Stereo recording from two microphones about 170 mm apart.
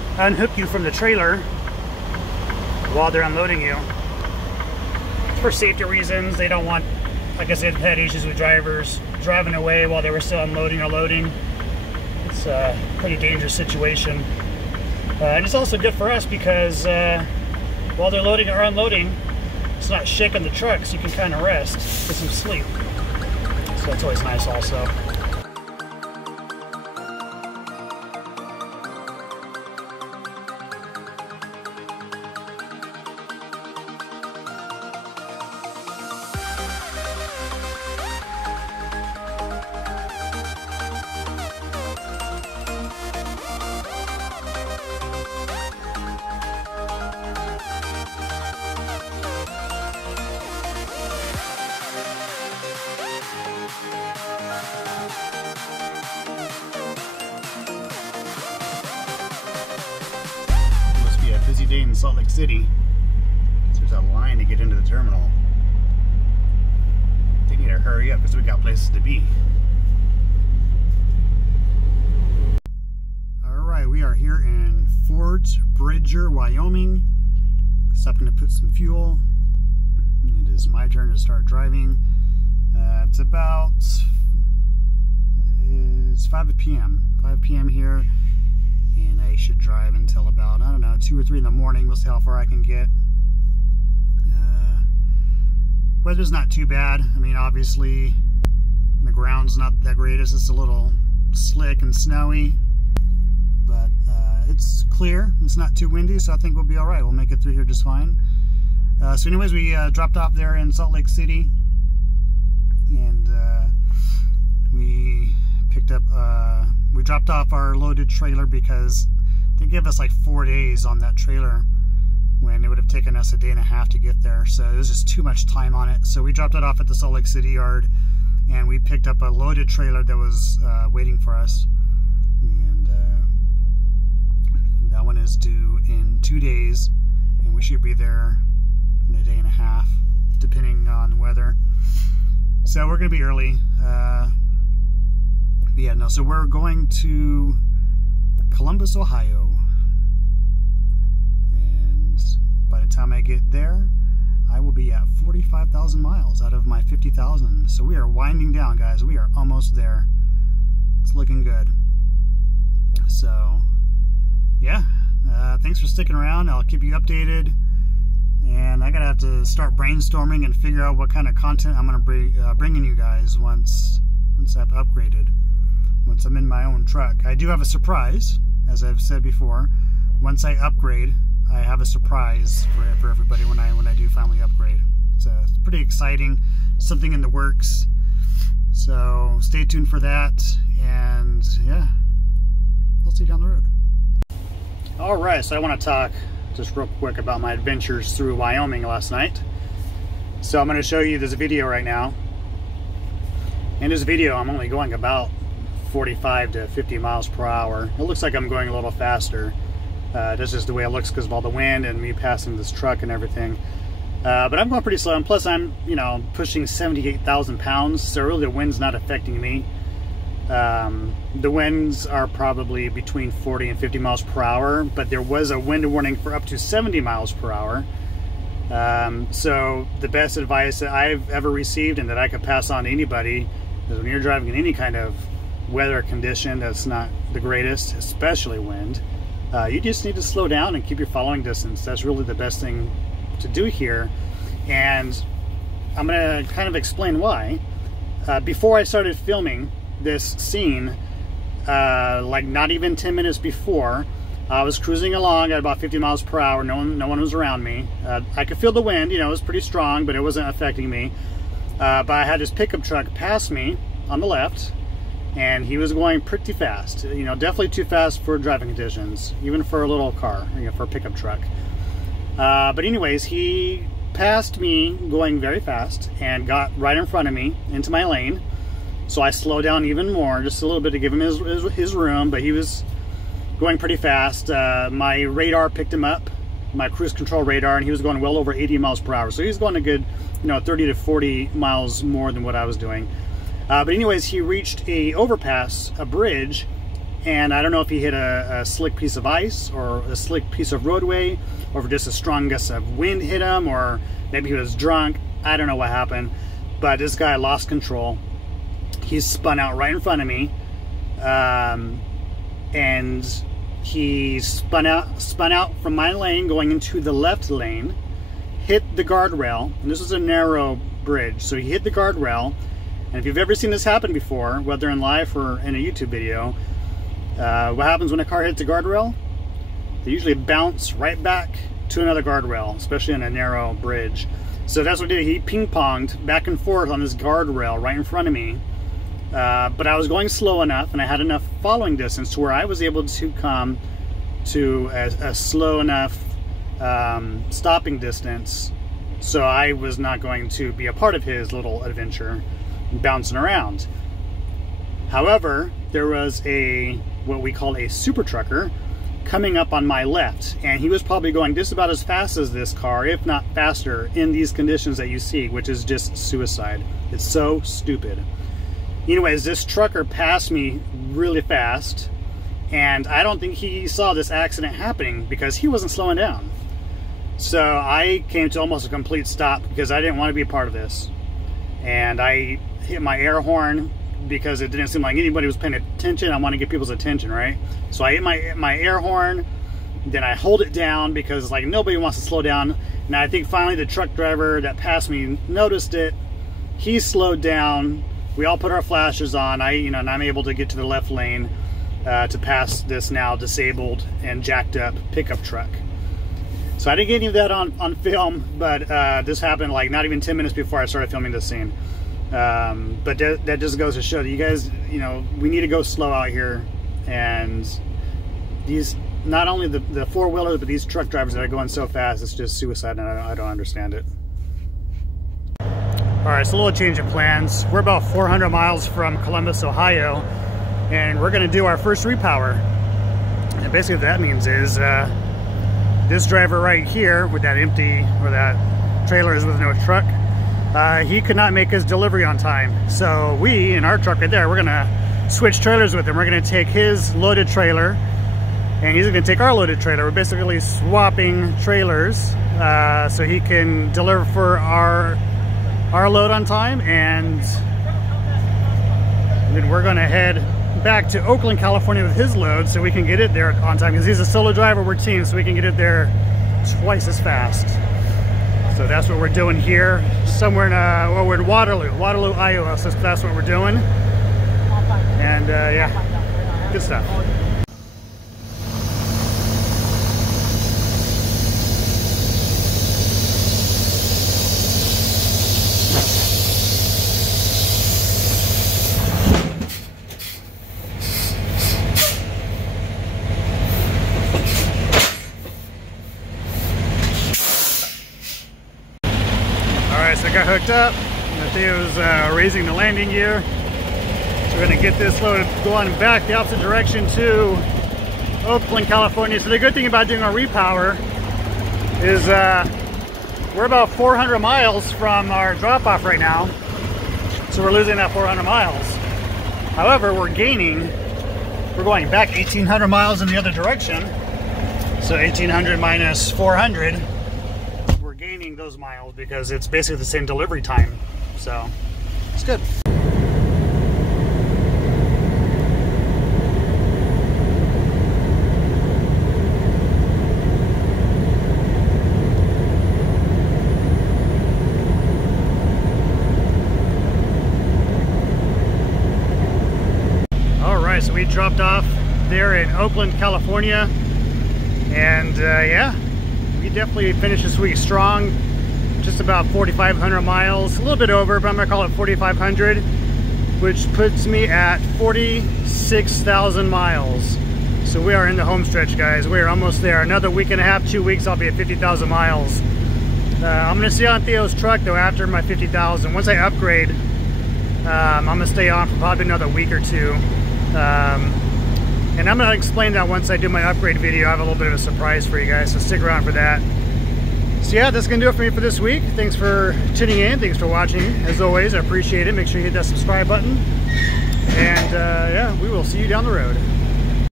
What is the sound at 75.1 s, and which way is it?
Speech, 10° left (ahead or behind).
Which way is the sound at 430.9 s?
10° left (ahead or behind).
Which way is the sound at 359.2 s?
10° left (ahead or behind).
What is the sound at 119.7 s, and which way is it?
Speech, 5° left (ahead or behind).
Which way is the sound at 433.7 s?
20° left (ahead or behind).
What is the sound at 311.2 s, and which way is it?
Speech, 5° left (ahead or behind).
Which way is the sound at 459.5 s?
10° left (ahead or behind).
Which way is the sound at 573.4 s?
20° left (ahead or behind).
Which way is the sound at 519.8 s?
10° left (ahead or behind).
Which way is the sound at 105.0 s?
15° left (ahead or behind).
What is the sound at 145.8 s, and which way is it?
Speech, 5° left (ahead or behind).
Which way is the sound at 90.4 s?
10° left (ahead or behind).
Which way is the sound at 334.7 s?
5° left (ahead or behind).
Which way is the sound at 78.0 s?
10° left (ahead or behind).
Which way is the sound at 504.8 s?
5° left (ahead or behind).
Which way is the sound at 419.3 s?
5° left (ahead or behind).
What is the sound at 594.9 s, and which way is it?
Speech, 15° left (ahead or behind).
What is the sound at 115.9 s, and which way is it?
Speech, 5° left (ahead or behind).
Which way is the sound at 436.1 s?
15° left (ahead or behind).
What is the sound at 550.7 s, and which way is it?
Speech, 5° left (ahead or behind).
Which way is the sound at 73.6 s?
10° left (ahead or behind).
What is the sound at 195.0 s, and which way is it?
Speech, 5° left (ahead or behind).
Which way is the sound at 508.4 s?
10° left (ahead or behind).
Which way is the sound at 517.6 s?
10° left (ahead or behind).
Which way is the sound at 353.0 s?
5° left (ahead or behind).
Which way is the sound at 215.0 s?
5° left (ahead or behind).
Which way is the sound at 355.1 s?
5° left (ahead or behind).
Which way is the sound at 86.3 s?
5° left (ahead or behind).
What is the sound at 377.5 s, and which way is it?
Speech, 5° left (ahead or behind).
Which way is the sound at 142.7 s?
Centre (ahead or behind).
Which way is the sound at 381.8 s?
5° left (ahead or behind).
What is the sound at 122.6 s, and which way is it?
Speech, 5° left (ahead or behind).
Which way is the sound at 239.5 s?
Centre (ahead or behind).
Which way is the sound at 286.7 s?
5° left (ahead or behind).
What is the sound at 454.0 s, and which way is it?
Speech, 15° left (ahead or behind).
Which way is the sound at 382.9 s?
5° left (ahead or behind).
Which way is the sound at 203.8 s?
5° left (ahead or behind).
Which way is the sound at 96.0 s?
5° left (ahead or behind).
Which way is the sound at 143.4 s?
Centre (ahead or behind).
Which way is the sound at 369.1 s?
5° left (ahead or behind).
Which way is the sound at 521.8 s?
5° left (ahead or behind).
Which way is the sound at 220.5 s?
5° left (ahead or behind).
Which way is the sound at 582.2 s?
10° left (ahead or behind).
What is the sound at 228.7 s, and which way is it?
Speech, 5° left (ahead or behind).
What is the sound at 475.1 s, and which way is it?
Speech, 20° left (ahead or behind).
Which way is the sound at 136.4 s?
5° left (ahead or behind).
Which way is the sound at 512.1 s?
10° left (ahead or behind).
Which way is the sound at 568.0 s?
10° left (ahead or behind).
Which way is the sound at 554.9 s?
5° left (ahead or behind).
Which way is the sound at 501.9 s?
5° left (ahead or behind).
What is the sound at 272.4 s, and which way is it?
Speech, 5° left (ahead or behind).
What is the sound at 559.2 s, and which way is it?
Speech, 10° left (ahead or behind).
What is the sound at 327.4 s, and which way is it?
Speech, centre (ahead or behind).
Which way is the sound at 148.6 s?
5° left (ahead or behind).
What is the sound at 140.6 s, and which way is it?
Speech, centre (ahead or behind).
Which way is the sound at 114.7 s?
5° left (ahead or behind).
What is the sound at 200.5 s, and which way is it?
Speech, centre (ahead or behind).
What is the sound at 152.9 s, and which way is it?
Speech, centre (ahead or behind).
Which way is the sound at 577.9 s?
10° left (ahead or behind).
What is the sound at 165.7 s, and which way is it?
Speech, 5° left (ahead or behind).